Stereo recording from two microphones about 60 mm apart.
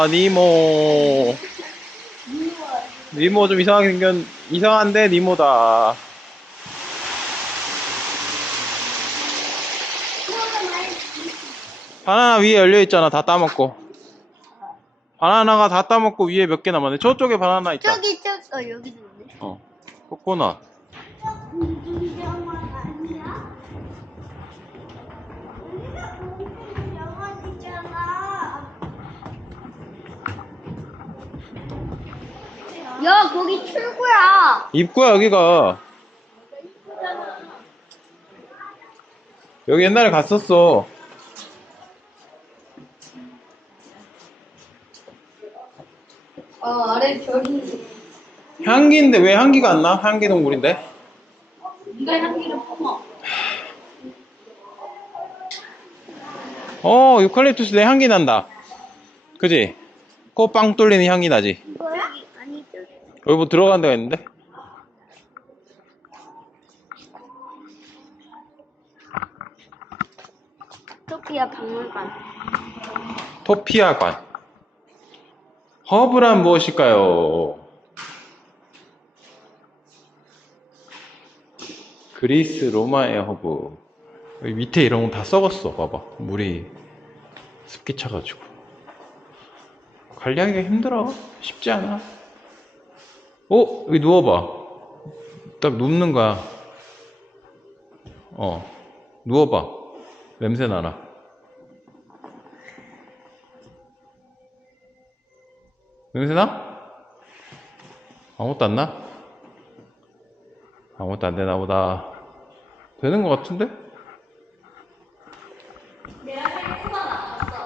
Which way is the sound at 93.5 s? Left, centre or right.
Centre.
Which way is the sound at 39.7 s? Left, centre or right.
Left.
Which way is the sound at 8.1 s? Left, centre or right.
Right.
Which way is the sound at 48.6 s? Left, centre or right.
Centre.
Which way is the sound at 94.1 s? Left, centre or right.
Centre.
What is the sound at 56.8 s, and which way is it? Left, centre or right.
Speech, centre.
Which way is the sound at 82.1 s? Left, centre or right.
Left.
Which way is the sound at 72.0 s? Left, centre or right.
Centre.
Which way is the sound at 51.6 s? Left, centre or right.
Centre.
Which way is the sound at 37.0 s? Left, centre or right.
Centre.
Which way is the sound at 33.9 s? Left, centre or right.
Centre.